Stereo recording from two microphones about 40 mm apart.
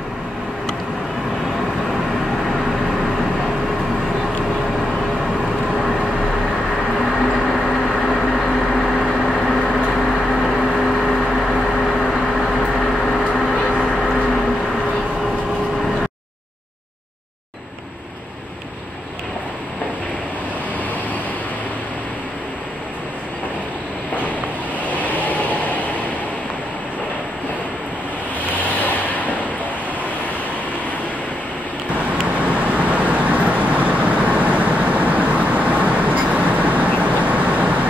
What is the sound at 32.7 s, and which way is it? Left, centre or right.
Vehicle, right.